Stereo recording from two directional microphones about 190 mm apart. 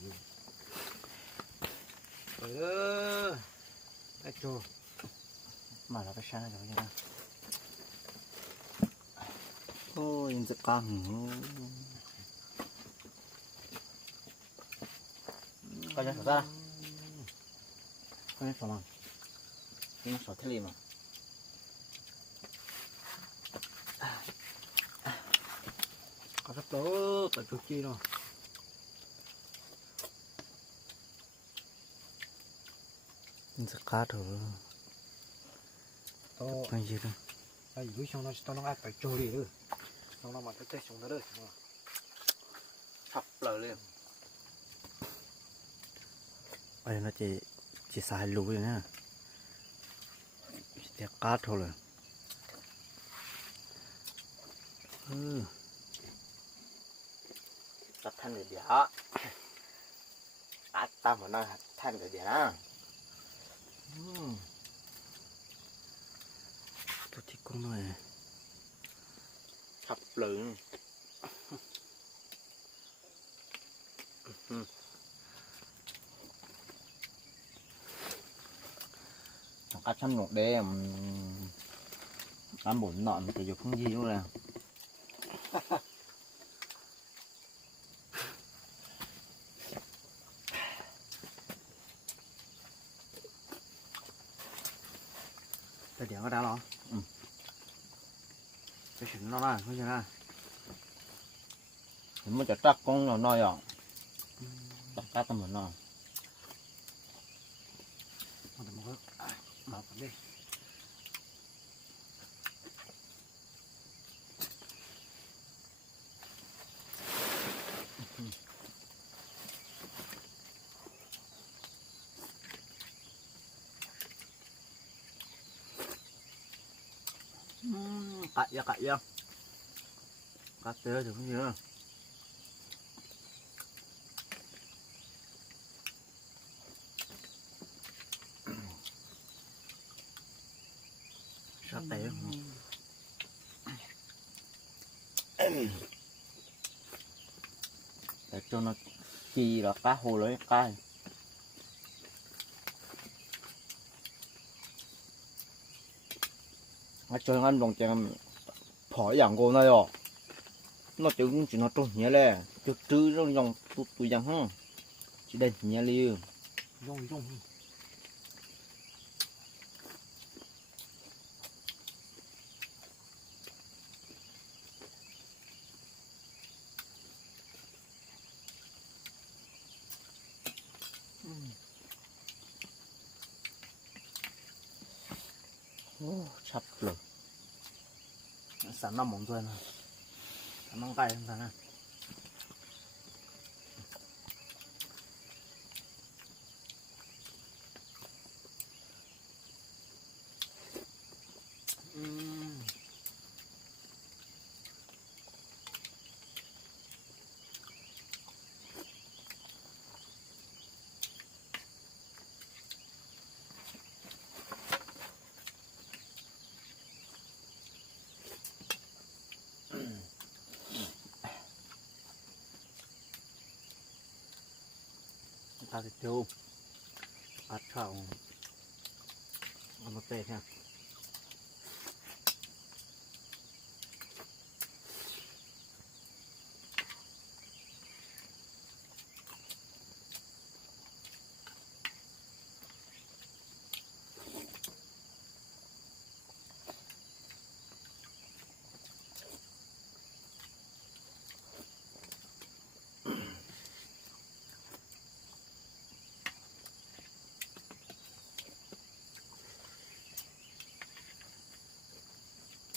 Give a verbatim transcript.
เออไอ้โจมาแล้วไปช้าเดี๋ยวนะโอ้ยังจะกังก็จะสดละก็ไม่สมังนี่สดทะเลมั้งก็จะโตแต่จุกี้เนาะมันจะกัดเหรอโตไม่ยืดไอ้ยุ่งช่องนั้นต้องน้องไอ้ไปโจดีเลยน้องน้องมาเตะช่องนั้นเลยชับเลยเลยไอ้น่าจะจะสายลุยนะจะกัดเท่าเลยเออจับท่านเดี๋ยวอัดตามหัวหน้าท่านเดี๋ยวนะตัวที่กุ้งหน่อยขับเหลืองกัดช้ำหนุกเด้มน้ำบุญหนอนมันจะอยู่ข้างยีนู้นเลยแต่เดี๋ยวก็ได้หรออืมไปถึงนอกบ้านไม่ใช่ไหมเห็นมันจะตักกงหน่อยหน่อยอ่ะตักตักกันเหมือนนอนมันจะมันก็มาแบบนี้cắt ra cắt ra cắt tê được không nhớ sắp tê để cho nó chi là cá hồ lấy cá chơi ăn đồng chèn phở dạng cô này rồi nó chứng chỉ nó trộn nhẹ lẹ chứ chứ nó dòng tụt tụt dạng hả chỉ đây nhẹ liu dòng dòng ô chắp rồi sản năm mỏng rồi nè sản năm tay không nè ta thịt tiêu ắt thảo ăn một tê nha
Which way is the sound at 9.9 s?
30° left (ahead or behind).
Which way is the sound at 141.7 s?
10° right (ahead or behind).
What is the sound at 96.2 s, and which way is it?
Speech, 15° right (ahead or behind).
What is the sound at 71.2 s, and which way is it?
Cricket, 5° right (ahead or behind).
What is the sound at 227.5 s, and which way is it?
Speech, 10° right (ahead or behind).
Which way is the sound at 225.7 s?
15° right (ahead or behind).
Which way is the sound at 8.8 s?
15° left (ahead or behind).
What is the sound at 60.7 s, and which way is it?
Cricket, 15° right (ahead or behind).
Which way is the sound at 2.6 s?
10° right (ahead or behind).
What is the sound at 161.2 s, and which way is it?
Speech, 35° right (ahead or behind).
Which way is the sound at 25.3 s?
10° left (ahead or behind).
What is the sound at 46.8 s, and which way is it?
Cricket, 15° right (ahead or behind).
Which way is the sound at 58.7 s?
Centre (ahead or behind).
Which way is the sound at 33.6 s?
20° left (ahead or behind).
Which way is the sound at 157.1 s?
25° right (ahead or behind).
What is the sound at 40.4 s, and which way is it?
Cricket, 5° left (ahead or behind).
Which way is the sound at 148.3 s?
20° right (ahead or behind).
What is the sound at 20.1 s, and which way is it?
Speech, 25° left (ahead or behind).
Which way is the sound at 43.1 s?
20° right (ahead or behind).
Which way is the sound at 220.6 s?
25° right (ahead or behind).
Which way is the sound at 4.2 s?
Centre (ahead or behind).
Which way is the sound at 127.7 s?
15° right (ahead or behind).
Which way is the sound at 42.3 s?
35° right (ahead or behind).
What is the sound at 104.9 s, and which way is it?
Speech, 25° right (ahead or behind).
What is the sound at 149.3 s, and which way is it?
Speech, 25° right (ahead or behind).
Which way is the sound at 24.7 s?
25° left (ahead or behind).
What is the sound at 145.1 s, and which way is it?
Cricket, 40° right (ahead or behind).